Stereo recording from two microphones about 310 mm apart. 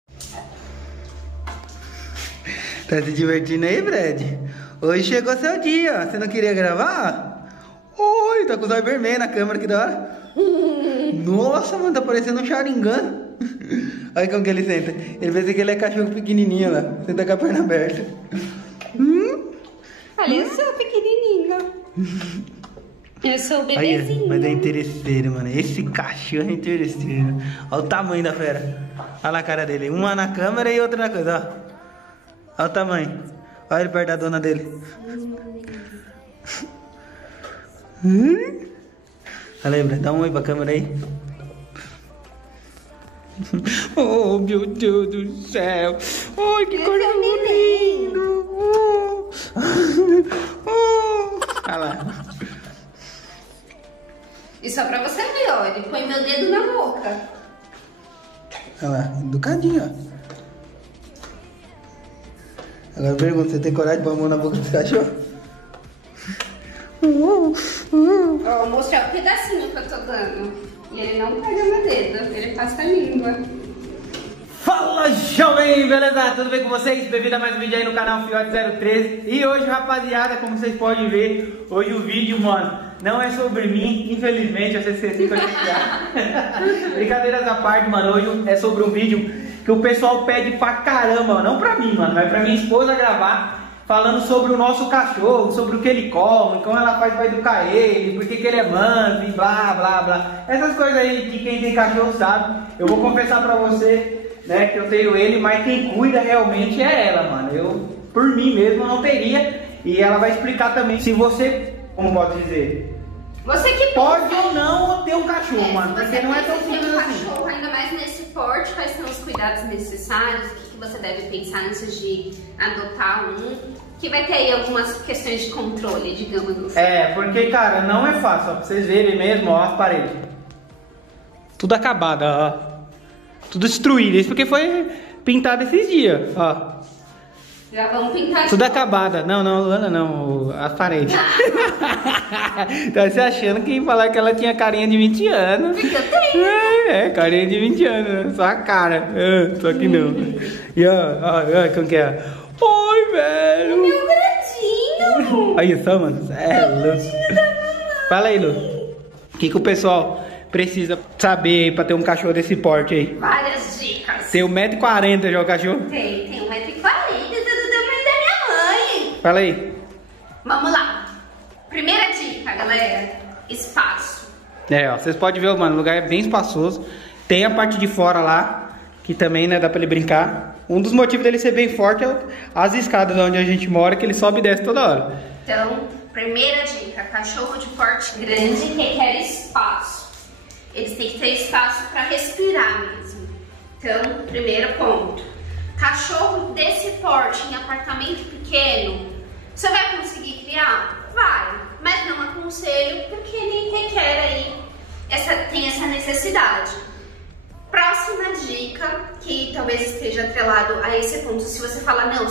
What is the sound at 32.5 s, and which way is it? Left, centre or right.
Speech, centre.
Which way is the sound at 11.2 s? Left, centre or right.
Centre.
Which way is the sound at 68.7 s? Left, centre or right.
Right.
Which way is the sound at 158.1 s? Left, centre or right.
Centre.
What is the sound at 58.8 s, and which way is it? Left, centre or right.
A man's voice, centre.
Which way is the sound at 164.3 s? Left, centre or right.
Centre.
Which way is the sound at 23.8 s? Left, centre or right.
Centre.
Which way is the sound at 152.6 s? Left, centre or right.
Centre.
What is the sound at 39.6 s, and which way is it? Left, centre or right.
Speech, centre.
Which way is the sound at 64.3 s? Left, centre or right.
Centre.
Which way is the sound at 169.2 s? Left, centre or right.
Centre.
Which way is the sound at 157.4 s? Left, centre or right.
Centre.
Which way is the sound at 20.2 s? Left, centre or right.
Centre.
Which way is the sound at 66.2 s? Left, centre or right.
Centre.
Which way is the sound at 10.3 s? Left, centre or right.
Centre.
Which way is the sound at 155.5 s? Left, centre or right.
Centre.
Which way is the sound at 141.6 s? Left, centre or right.
Centre.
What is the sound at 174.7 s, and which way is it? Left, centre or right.
A man's voice, centre.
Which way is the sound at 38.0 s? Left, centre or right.
Centre.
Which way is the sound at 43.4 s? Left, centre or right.
Centre.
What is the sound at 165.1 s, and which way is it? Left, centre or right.
A man's voice, centre.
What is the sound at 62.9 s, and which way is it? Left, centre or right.
A man's voice, centre.